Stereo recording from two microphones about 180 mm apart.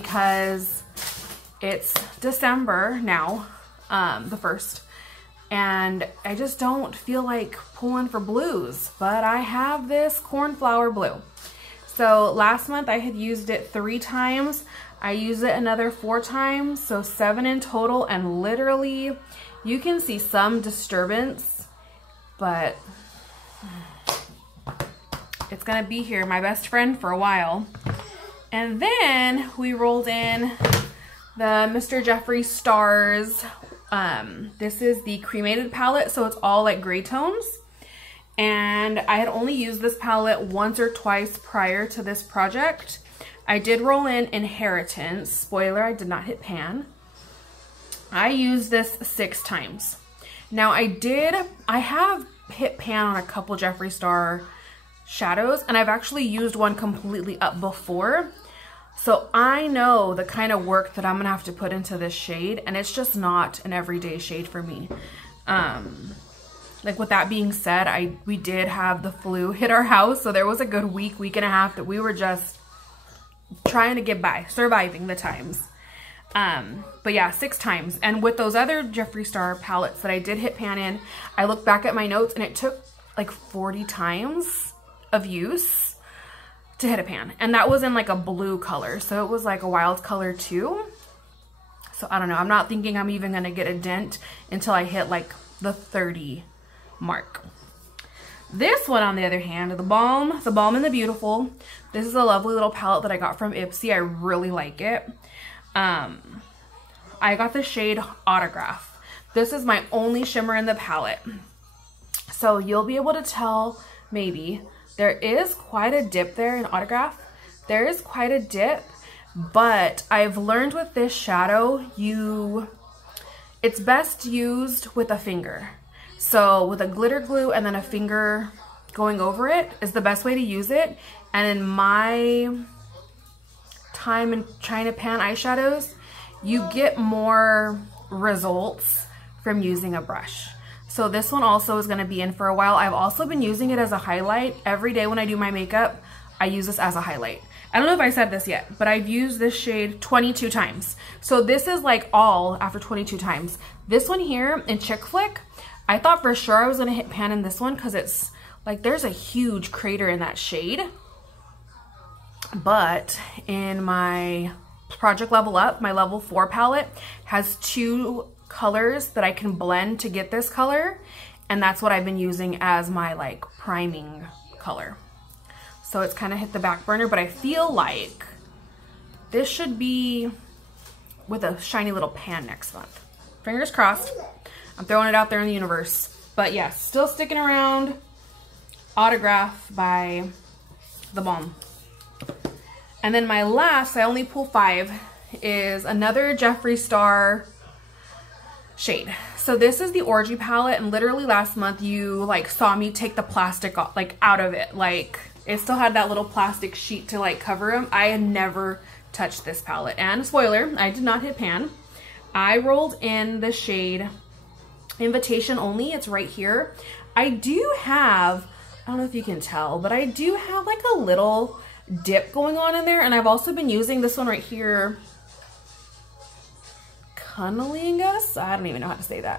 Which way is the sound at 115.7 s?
5° left (ahead or behind).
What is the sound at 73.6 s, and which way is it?
Speech, centre (ahead or behind).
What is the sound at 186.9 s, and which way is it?
Speech, 15° left (ahead or behind).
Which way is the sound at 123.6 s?
Centre (ahead or behind).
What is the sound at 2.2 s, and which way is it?
A woman's voice, centre (ahead or behind).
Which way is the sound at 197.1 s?
15° left (ahead or behind).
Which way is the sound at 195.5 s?
15° left (ahead or behind).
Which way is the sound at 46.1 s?
10° left (ahead or behind).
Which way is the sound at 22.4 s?
10° left (ahead or behind).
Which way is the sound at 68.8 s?
Centre (ahead or behind).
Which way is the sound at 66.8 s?
5° left (ahead or behind).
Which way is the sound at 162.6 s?
Centre (ahead or behind).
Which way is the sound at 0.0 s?
Centre (ahead or behind).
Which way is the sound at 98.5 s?
Centre (ahead or behind).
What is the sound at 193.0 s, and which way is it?
A woman's voice, centre (ahead or behind).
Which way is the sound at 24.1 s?
25° right (ahead or behind).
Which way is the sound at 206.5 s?
Centre (ahead or behind).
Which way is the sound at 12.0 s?
Centre (ahead or behind).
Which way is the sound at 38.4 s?
5° right (ahead or behind).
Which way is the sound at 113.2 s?
Centre (ahead or behind).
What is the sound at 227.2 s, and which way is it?
A woman's voice, 10° left (ahead or behind).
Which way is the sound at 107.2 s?
Centre (ahead or behind).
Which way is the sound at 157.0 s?
Centre (ahead or behind).